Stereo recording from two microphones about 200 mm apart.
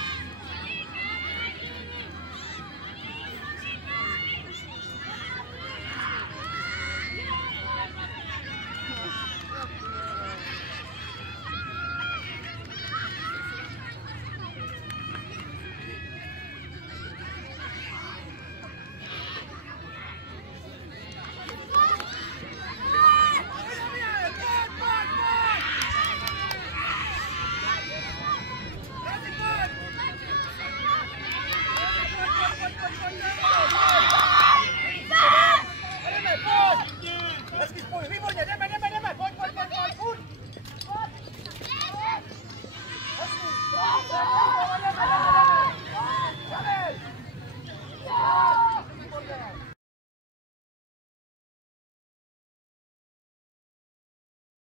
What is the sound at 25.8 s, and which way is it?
Run, 35° right (ahead or behind).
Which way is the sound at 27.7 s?
55° left (ahead or behind).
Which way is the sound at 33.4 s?
25° right (ahead or behind).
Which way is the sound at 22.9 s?
45° right (ahead or behind).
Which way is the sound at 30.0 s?
55° right (ahead or behind).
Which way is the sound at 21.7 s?
40° right (ahead or behind).